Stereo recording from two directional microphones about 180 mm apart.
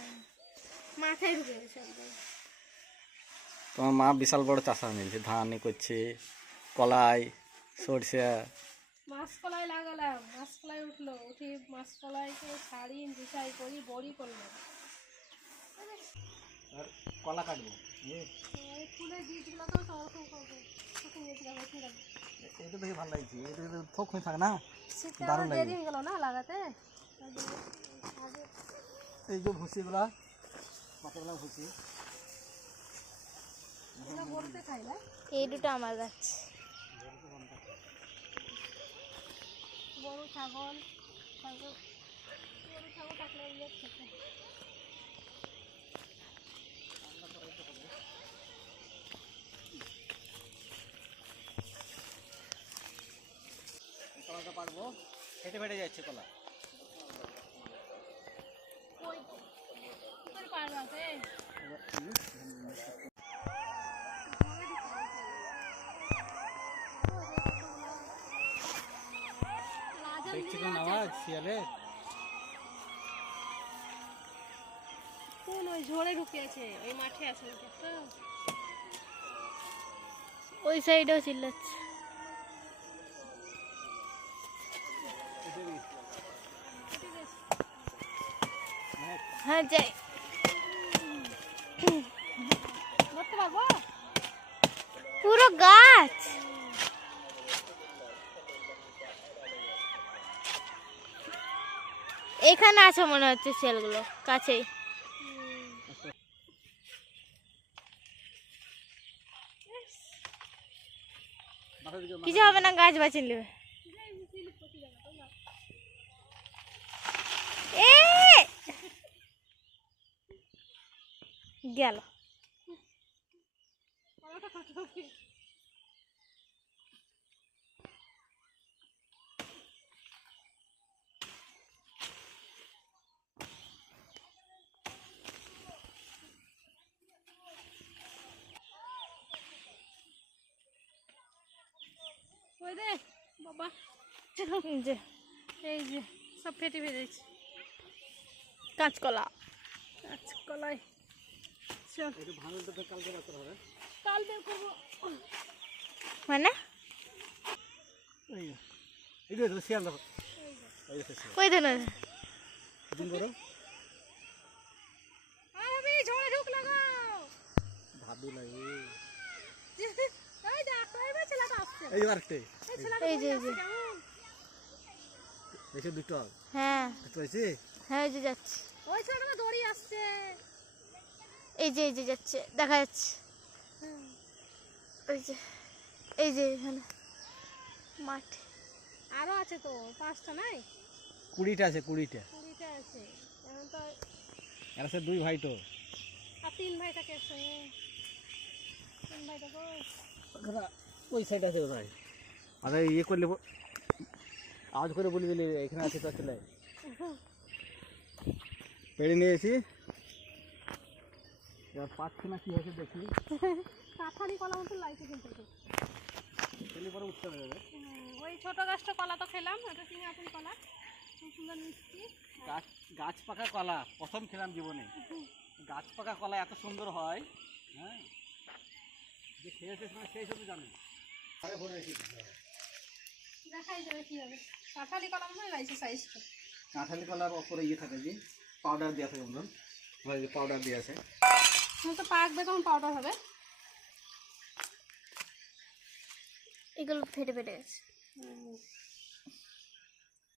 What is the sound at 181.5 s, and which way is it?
Speech, 5° left (ahead or behind).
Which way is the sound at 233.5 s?
Centre (ahead or behind).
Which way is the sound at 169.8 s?
65° left (ahead or behind).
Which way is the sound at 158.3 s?
10° left (ahead or behind).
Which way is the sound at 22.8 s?
Centre (ahead or behind).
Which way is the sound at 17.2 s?
5° left (ahead or behind).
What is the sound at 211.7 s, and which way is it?
Speech, 20° left (ahead or behind).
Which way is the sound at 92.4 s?
15° left (ahead or behind).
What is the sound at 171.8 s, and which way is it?
Speech, 75° left (ahead or behind).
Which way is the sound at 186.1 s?
10° left (ahead or behind).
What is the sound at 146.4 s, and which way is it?
Speech, 15° left (ahead or behind).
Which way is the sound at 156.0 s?
5° left (ahead or behind).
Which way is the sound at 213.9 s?
15° left (ahead or behind).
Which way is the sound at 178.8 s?
70° left (ahead or behind).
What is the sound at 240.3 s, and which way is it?
Speech, 65° left (ahead or behind).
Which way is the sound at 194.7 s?
50° left (ahead or behind).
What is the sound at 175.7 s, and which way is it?
Speech, 70° left (ahead or behind).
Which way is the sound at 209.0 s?
90° left.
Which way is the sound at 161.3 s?
5° left (ahead or behind).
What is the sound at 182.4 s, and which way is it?
Speech, 5° left (ahead or behind).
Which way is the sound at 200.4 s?
25° left (ahead or behind).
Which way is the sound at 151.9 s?
15° right (ahead or behind).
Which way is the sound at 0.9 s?
65° left (ahead or behind).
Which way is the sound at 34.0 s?
35° left (ahead or behind).